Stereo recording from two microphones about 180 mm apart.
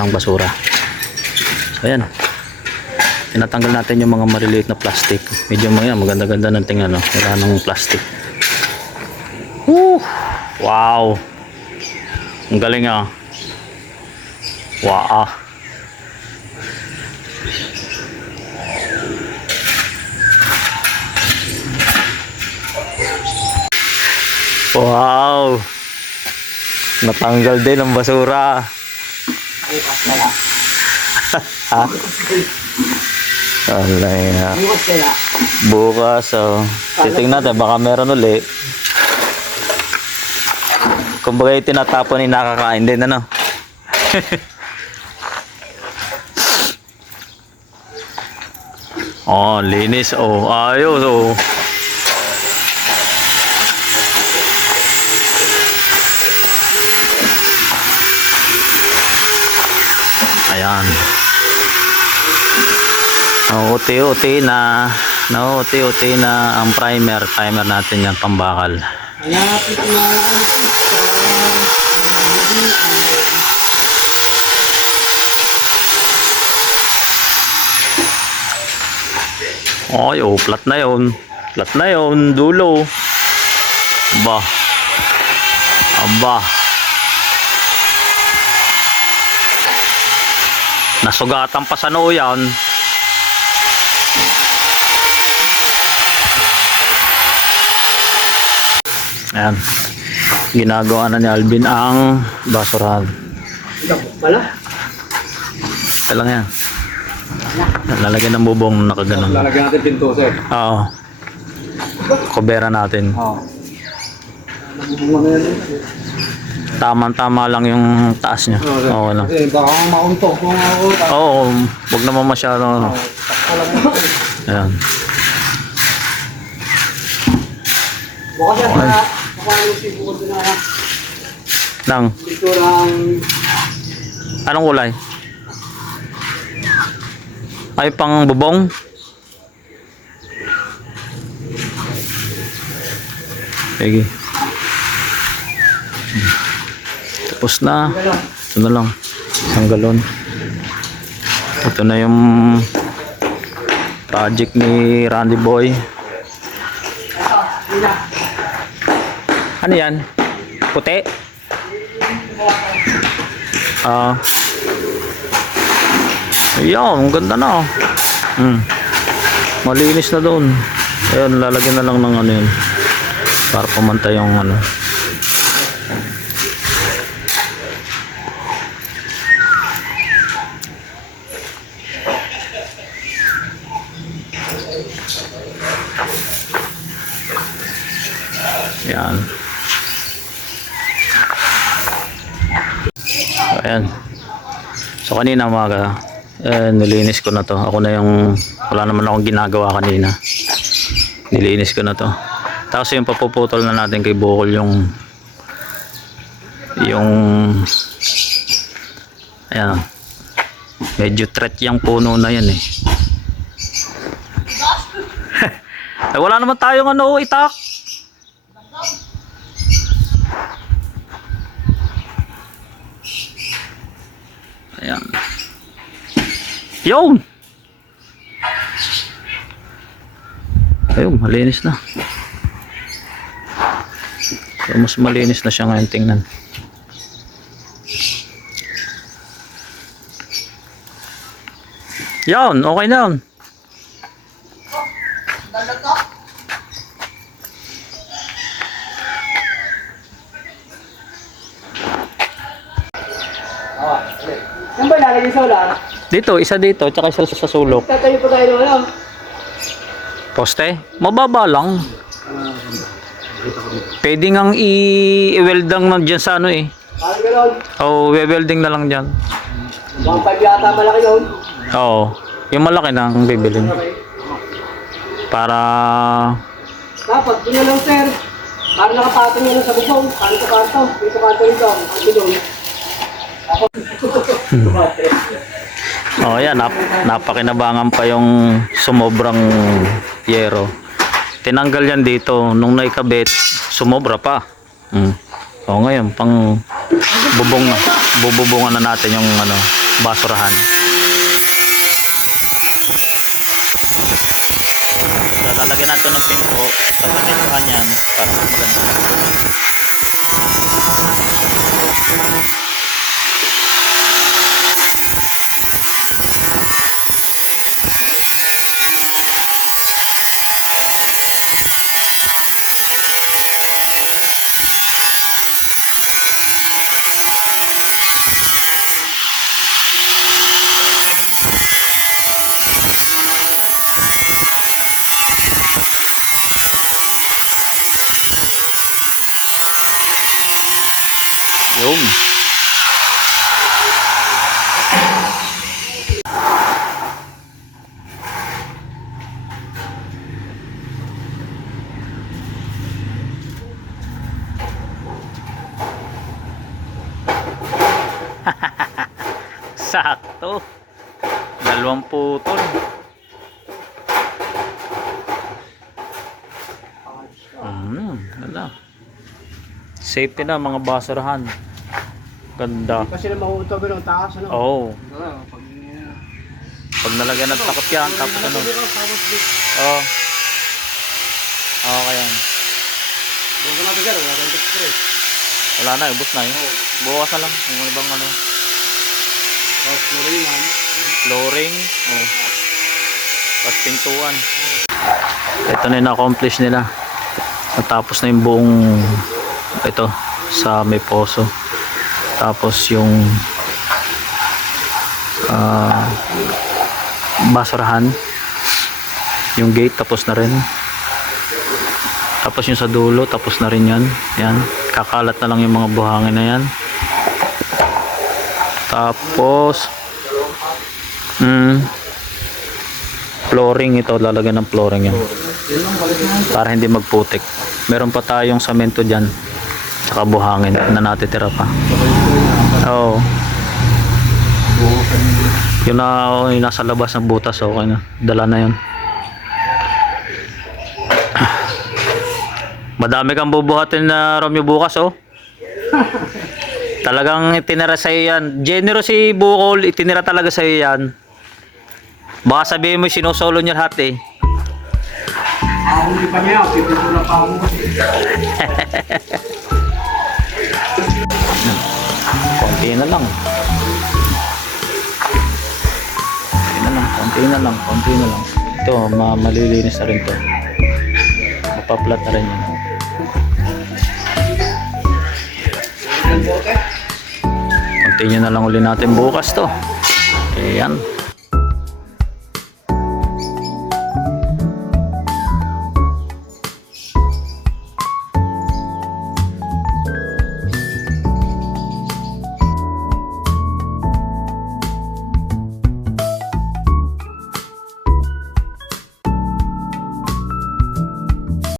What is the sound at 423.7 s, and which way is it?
Speech, 5° right (ahead or behind).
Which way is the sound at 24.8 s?
5° right (ahead or behind).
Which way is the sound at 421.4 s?
15° right (ahead or behind).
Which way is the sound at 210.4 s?
10° left (ahead or behind).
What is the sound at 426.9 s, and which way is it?
Speech, centre (ahead or behind).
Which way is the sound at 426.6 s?
15° right (ahead or behind).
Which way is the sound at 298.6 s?
Centre (ahead or behind).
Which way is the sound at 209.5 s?
Centre (ahead or behind).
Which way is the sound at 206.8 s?
Centre (ahead or behind).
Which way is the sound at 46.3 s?
15° right (ahead or behind).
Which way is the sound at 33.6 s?
5° right (ahead or behind).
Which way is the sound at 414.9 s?
Centre (ahead or behind).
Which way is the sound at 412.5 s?
10° right (ahead or behind).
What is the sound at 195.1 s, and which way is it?
Speech, centre (ahead or behind).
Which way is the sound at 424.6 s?
10° left (ahead or behind).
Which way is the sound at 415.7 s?
10° left (ahead or behind).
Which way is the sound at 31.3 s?
15° right (ahead or behind).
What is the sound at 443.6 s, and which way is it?
Speech, 20° right (ahead or behind).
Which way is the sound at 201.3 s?
Centre (ahead or behind).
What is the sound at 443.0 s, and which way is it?
Speech, centre (ahead or behind).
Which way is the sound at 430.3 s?
5° right (ahead or behind).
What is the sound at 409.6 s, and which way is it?
Speech, 5° right (ahead or behind).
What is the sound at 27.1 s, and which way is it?
Speech, 5° right (ahead or behind).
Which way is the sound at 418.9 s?
5° left (ahead or behind).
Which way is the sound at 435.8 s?
Centre (ahead or behind).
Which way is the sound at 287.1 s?
Centre (ahead or behind).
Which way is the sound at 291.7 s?
Centre (ahead or behind).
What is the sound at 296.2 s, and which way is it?
Speech, 15° left (ahead or behind).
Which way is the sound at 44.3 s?
10° right (ahead or behind).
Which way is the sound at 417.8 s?
35° left (ahead or behind).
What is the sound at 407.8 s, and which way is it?
Speech, centre (ahead or behind).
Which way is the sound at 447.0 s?
20° right (ahead or behind).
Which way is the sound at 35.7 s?
10° right (ahead or behind).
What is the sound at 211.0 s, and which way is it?
Speech, centre (ahead or behind).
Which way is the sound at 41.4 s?
20° right (ahead or behind).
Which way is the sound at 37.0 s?
20° right (ahead or behind).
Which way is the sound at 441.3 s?
5° right (ahead or behind).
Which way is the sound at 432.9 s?
15° right (ahead or behind).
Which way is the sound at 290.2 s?
5° right (ahead or behind).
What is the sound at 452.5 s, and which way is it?
Speech, 20° right (ahead or behind).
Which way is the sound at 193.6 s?
Centre (ahead or behind).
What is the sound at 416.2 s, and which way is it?
Speech, 5° right (ahead or behind).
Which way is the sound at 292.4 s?
15° left (ahead or behind).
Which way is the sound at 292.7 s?
5° right (ahead or behind).